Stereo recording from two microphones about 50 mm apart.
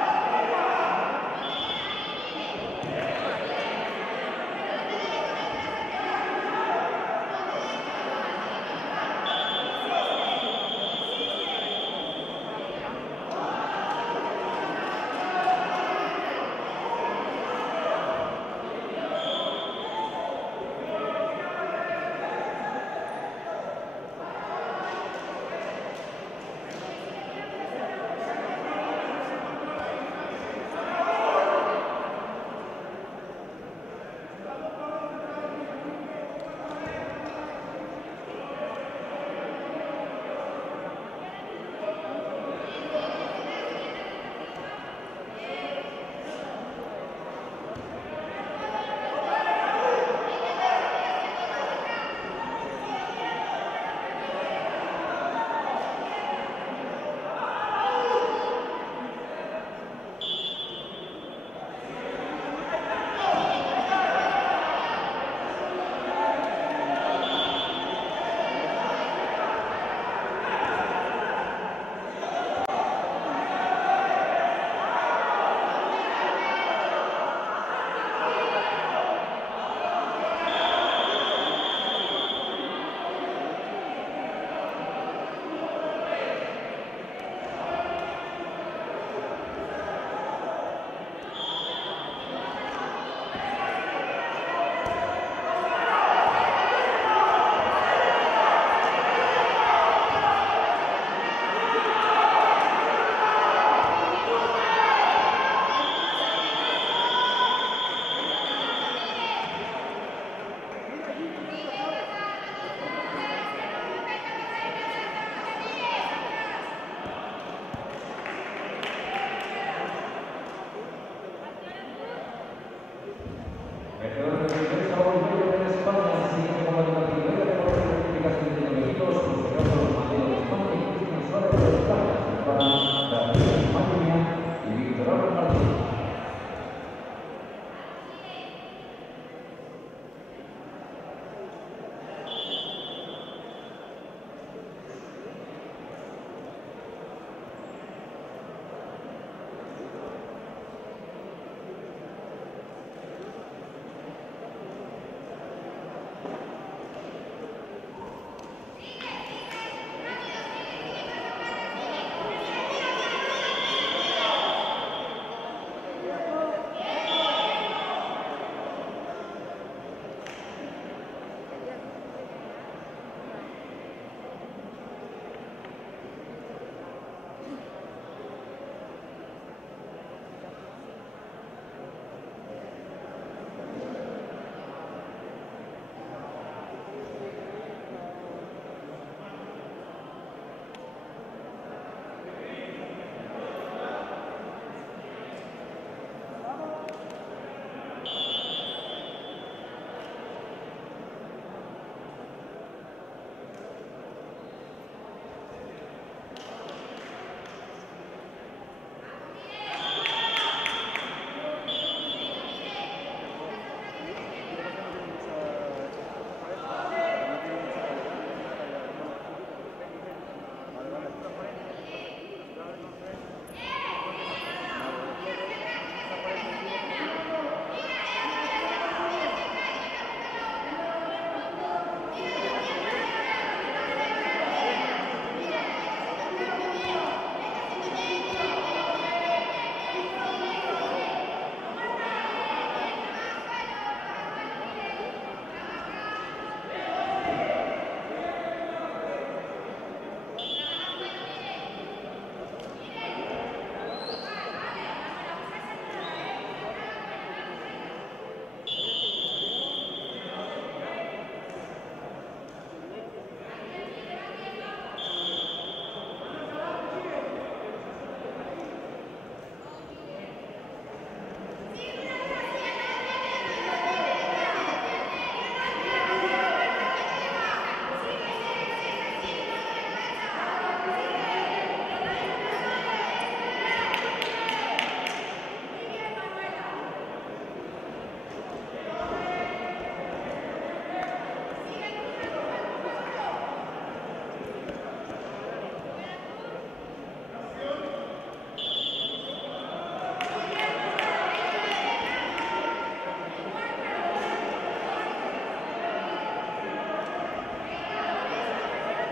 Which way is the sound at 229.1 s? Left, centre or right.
Centre.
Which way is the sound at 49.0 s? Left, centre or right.
Centre.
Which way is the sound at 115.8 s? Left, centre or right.
Centre.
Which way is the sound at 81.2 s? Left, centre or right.
Centre.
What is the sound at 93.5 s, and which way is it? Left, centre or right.
Basketball bounce, centre.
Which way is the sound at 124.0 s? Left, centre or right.
Centre.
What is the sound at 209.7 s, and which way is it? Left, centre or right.
Basketball bounce, centre.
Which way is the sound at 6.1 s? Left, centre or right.
Centre.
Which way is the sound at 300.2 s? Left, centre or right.
Centre.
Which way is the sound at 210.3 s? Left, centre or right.
Centre.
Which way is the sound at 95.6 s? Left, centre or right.
Centre.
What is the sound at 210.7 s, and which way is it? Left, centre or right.
Basketball bounce, centre.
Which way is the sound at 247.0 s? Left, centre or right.
Centre.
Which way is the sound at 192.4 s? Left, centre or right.
Centre.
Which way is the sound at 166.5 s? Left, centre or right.
Centre.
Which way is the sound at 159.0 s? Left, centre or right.
Centre.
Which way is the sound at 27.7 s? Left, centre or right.
Centre.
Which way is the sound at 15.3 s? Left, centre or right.
Centre.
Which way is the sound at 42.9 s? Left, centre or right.
Centre.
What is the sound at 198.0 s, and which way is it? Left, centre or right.
Vehicle, centre.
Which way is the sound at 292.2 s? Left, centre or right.
Centre.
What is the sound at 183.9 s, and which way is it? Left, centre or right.
Vehicle, centre.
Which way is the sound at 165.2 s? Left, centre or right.
Right.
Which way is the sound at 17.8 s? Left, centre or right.
Centre.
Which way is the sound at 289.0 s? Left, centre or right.
Centre.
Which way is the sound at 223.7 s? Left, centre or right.
Centre.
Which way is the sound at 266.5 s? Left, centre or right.
Centre.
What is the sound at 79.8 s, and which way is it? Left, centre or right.
Basketball bounce, centre.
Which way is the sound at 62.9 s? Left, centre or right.
Centre.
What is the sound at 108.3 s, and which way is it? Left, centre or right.
Basketball bounce, centre.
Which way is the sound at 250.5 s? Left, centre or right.
Centre.